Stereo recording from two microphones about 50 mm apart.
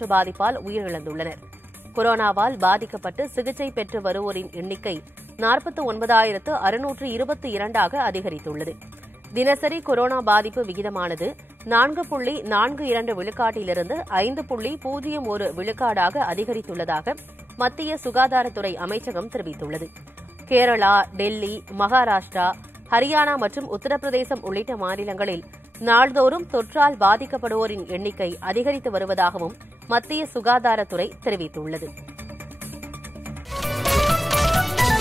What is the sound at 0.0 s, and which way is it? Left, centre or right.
A woman's voice, right.